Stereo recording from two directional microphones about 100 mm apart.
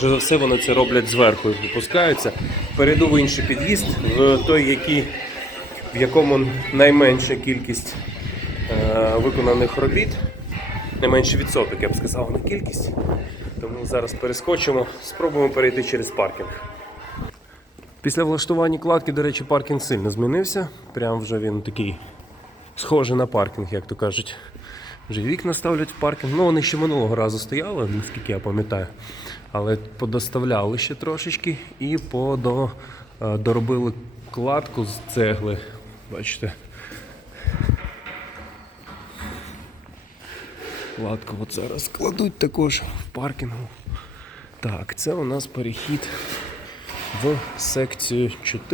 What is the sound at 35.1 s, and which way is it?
A man's voice, 75° left (ahead or behind).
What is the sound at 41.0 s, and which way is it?
Speech, 90° left.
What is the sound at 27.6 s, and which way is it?
Speech, 20° left (ahead or behind).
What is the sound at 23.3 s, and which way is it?
Speech, 40° left (ahead or behind).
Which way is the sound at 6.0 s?
15° left (ahead or behind).